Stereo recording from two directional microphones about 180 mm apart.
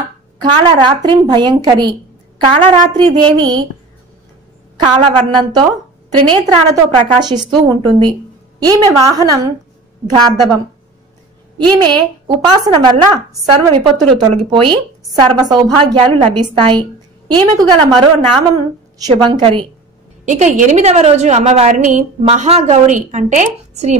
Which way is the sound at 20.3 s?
45° right (ahead or behind).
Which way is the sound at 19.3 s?
30° right (ahead or behind).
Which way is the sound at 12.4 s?
25° right (ahead or behind).